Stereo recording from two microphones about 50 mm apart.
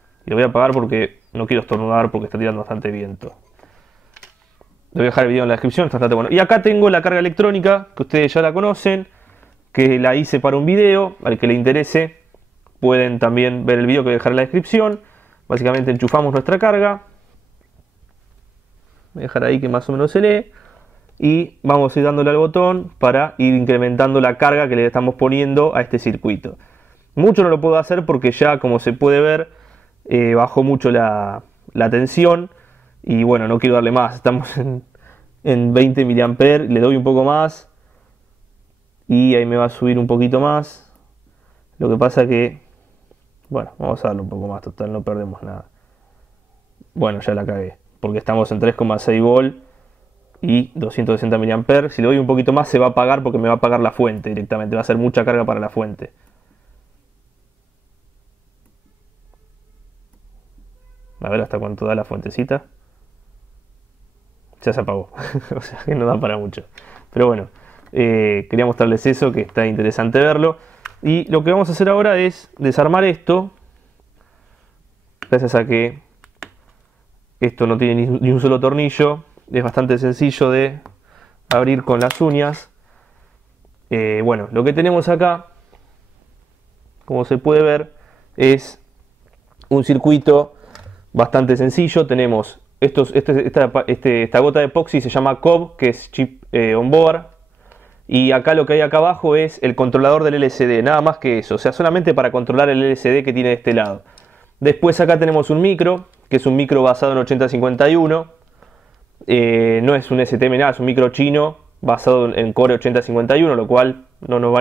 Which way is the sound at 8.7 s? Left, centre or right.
Left.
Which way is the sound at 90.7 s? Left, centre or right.
Centre.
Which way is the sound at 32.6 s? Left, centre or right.
Left.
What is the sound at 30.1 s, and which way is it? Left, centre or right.
A man's voice, left.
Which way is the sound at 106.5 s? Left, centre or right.
Left.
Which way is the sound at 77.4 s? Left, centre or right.
Left.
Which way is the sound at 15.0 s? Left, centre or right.
Left.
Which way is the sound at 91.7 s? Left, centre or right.
Left.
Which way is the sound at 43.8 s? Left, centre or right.
Left.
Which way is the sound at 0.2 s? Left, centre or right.
Left.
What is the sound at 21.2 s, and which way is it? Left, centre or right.
Speech, left.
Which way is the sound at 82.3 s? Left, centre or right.
Left.